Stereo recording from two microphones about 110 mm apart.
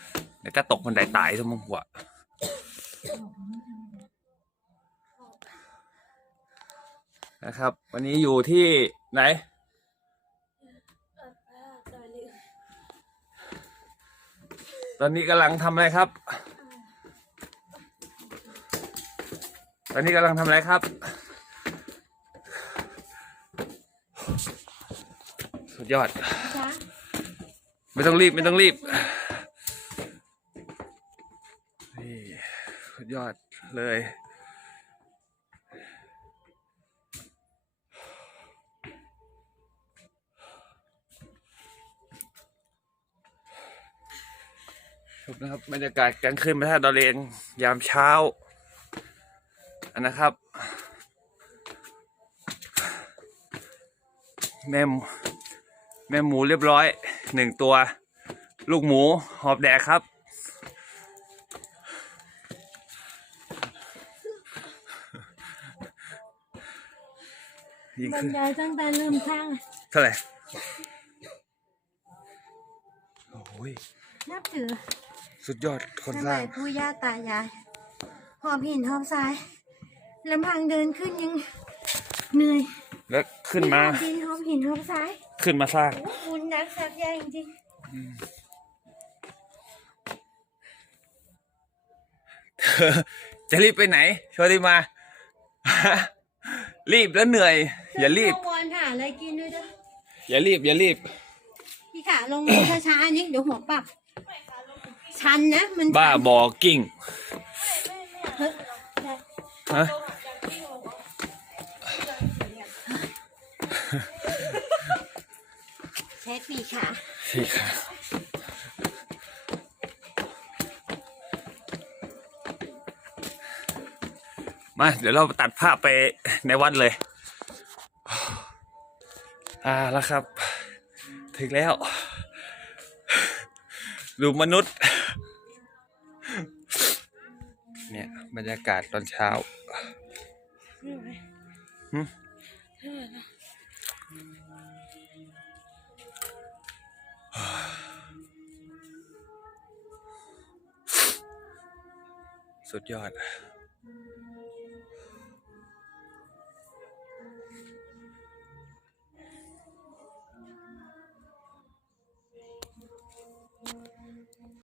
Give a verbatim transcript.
เดี๋ยวจะตกบันไดตายทั้งหมดหัวนะครับวันนี้อยู่ที่ไหนตอนนี้กำลังทำอะไรครับตอนนี้กำลังทำอะไรครับสุดยอดไม่ต้องรีบไม่ต้องรีบนี่สุดยอดเลยนะครับบรรยากาศการขึ้นพระธาตุดอยเลงยามเช้าอันนะครับแม่แม่หมูเรียบร้อยหนึ่งตัวลูกหมูหอบแดกครับบรรยายตั้งแต่เริ่มทางเท่าไหร่โอ้ยนับถือสุดยอดคนสร้างผู้ย่าตายายหอบหินหอบทรายลำพังเดินขึ้นยังเหนื่อยแล้วขึ้นมาดินหอบหินหอบทรายขึ้นมาสร้างบุญนักสักใหญ่จริงเธอจะรีบไปไหนชวนรีบมารีบแล้วเหนื่อยอย่ารีบวนหาอะไรกินด้วยเด้ออย่ารีบอย่ารีบพี่ขาลงช้าๆนี่เดี๋ยวหัวปักชันนะมันบ้าบอกิ้งฮะเช็คปีขาปีขามาเดี๋ยวเราตัดภาพไปในวัดเลยอ่าแล้วครับถึงแล้วดูมนุษย์เนี่ยบรรยากาศตอนเช้าสุดยอด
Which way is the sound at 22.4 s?
25° right (ahead or behind).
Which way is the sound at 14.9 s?
35° right (ahead or behind).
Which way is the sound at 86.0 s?
75° right (ahead or behind).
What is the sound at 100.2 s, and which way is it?
A man's voice, 65° right (ahead or behind).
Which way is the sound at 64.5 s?
40° right (ahead or behind).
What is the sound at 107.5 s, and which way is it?
Music, 45° right (ahead or behind).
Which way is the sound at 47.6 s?
20° right (ahead or behind).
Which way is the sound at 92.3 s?
35° right (ahead or behind).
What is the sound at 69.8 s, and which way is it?
Speech, 30° right (ahead or behind).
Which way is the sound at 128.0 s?
10° right (ahead or behind).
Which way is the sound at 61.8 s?
40° right (ahead or behind).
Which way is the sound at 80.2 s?
40° left (ahead or behind).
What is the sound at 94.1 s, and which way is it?
Speech, 10° right (ahead or behind).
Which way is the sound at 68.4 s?
65° left (ahead or behind).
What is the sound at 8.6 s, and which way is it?
Speech, 35° right (ahead or behind).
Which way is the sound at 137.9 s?
Centre (ahead or behind).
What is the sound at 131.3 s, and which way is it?
Gasp, centre (ahead or behind).